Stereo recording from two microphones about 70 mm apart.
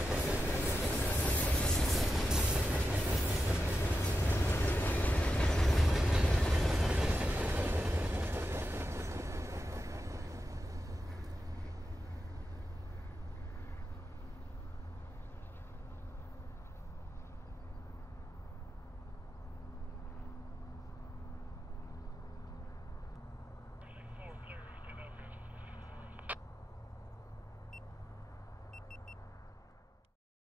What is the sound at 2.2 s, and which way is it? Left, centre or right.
Train, centre.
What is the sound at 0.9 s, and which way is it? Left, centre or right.
Train, centre.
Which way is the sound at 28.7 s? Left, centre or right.
Centre.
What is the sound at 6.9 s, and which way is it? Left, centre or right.
Train, centre.